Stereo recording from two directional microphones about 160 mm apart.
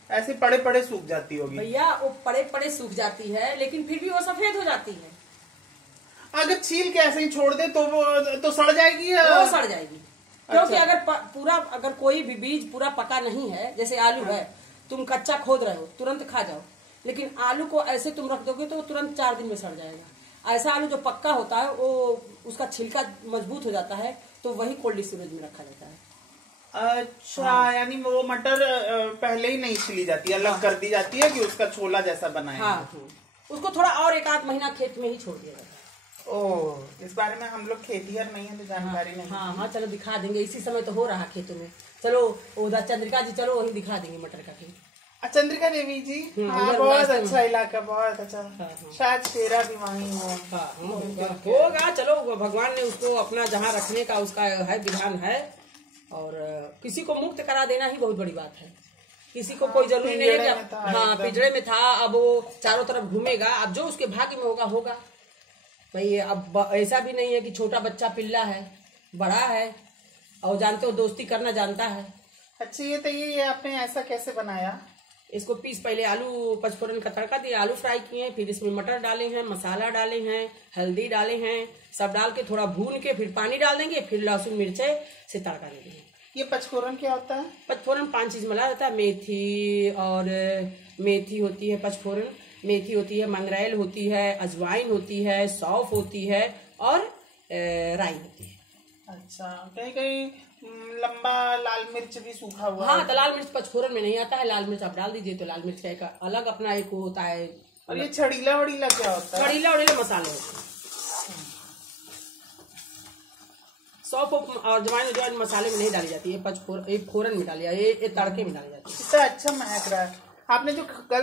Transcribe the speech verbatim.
ऐसे पड़े पड़े सूख जाती होगी भैया, वो पड़े पड़े सूख जाती है लेकिन फिर भी वो सफेद हो जाती है। अगर छील के ऐसे ही छोड़ दे तो वो तो सड़ जाएगी या? वो सड़ जाएगी क्योंकि अच्छा। अगर पूरा अगर कोई भी बीज पूरा पका नहीं है, जैसे आलू है, तुम कच्चा खोद रहे हो तुरंत खा जाओ, लेकिन आलू को ऐसे तुम रख दोगे तो तुरंत चार दिन में सड़ जाएगा। ऐसा आलू जो पक्का होता है वो उसका छिलका मजबूत हो जाता है तो वही कोल्ड स्टोरेज में रखा जाता है। अच्छा हाँ। यानी वो मटर पहले ही नहीं छिली जाती, अलग हाँ। कर दी जाती है कि उसका छोला जैसा बनाए। हाँ, उसको थोड़ा और एक आध महीना खेत में ही छोड़ दिया जाता है। ओह, इस बारे में हम लोग खेतीहर नहीं है तो जानकारी नहीं। हाँ हाँ चलो दिखा देंगे, इसी समय तो हो रहा खेतों में। चलो उधर चंद्रिका जी, चलो वही दिखा देंगे मटर का खेत। चंद्रिका देवी जी हाँ, बहुत अच्छा इलाका, बहुत अच्छा। शायद शेरा भी वहीं हो होगा। चलो भगवान ने उसको अपना जहाँ रखने का उसका है विधान है, और किसी को मुक्त करा देना ही बहुत बड़ी बात है। किसी को हाँ, कोई जरूरी नहीं है कि हाँ पिंजरे में था अब वो चारों तरफ घूमेगा। अब जो उसके भाग्य में होगा होगा भाई। अब ऐसा भी नहीं है कि छोटा बच्चा पिल्ला है, बड़ा है और जानते हो दोस्ती करना जानता है। अच्छा ये तो ये आपने ऐसा कैसे बनाया? इसको पीस पहले आलू पचफोरन का तड़का दिया, आलू फ्राई किए, फिर इसमें मटर डाले हैं, मसाला डाले हैं, हल्दी डाले हैं, सब डाल के थोड़ा भून के फिर पानी डाल देंगे, फिर लहसुन मिर्चे से तड़का दे देंगे। ये पचफोरन क्या होता है? पचफोरन पांच चीज मिला जाता है, मेथी और मेथी होती है पचफोरन, मेथी होती है, मंगरेल होती है, अजवाइन होती है, सौंफ होती है और राई होती है। अच्छा, कहीं कहीं लंबा लाल मिर्च भी सूखा हुआ हाँ, है। तो लाल मिर्च पचफोरन में नहीं आता है, लाल मिर्च आप डाल दीजिए तो लाल मिर्च का अलग अपना एक होता है। और ये छड़ीला वड़ीला क्या होता है? छड़ीला वड़ीला मसाले होते हैं, सौंफ और अजवाइन अजवाइन मसाले में नहीं डाली जाती है, पचफोरन में डाली जाती है, ये तड़के में डाली जाती है। इतना अच्छा महक रहा है। आपने जो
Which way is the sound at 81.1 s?
55° right (ahead or behind).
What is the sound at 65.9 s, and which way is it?
A woman's voice, 55° right (ahead or behind).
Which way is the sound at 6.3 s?
5° right (ahead or behind).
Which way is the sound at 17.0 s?
30° right (ahead or behind).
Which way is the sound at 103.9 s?
55° right (ahead or behind).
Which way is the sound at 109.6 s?
60° right (ahead or behind).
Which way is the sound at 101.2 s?
Centre (ahead or behind).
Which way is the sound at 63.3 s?
55° right (ahead or behind).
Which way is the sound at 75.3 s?
60° right (ahead or behind).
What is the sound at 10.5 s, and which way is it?
A woman's voice, 35° right (ahead or behind).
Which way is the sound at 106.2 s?
60° right (ahead or behind).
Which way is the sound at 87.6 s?
60° right (ahead or behind).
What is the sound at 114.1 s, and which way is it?
Speech, 60° right (ahead or behind).